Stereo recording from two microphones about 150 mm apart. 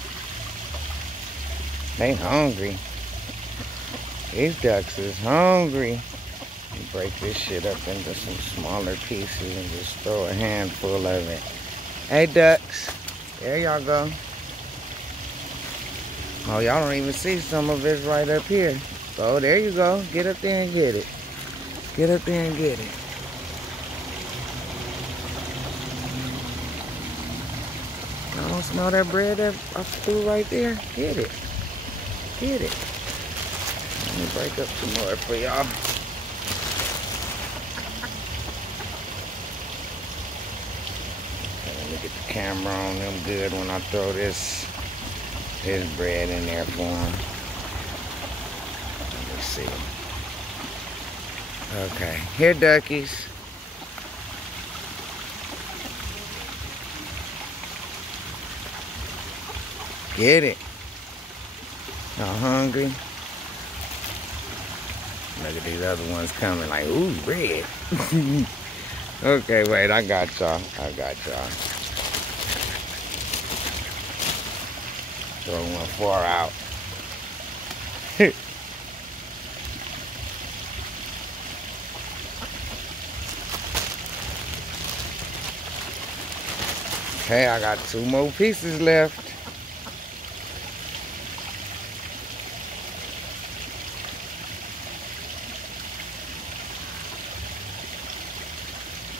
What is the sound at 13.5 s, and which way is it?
Speech, 25° right (ahead or behind).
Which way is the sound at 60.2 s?
20° left (ahead or behind).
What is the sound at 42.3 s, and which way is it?
Speech, 5° left (ahead or behind).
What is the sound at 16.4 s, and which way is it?
Speech, 5° left (ahead or behind).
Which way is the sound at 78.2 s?
Centre (ahead or behind).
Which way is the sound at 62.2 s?
15° left (ahead or behind).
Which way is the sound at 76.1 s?
10° right (ahead or behind).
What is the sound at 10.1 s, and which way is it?
Speech, 10° right (ahead or behind).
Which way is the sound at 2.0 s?
5° right (ahead or behind).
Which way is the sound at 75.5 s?
5° left (ahead or behind).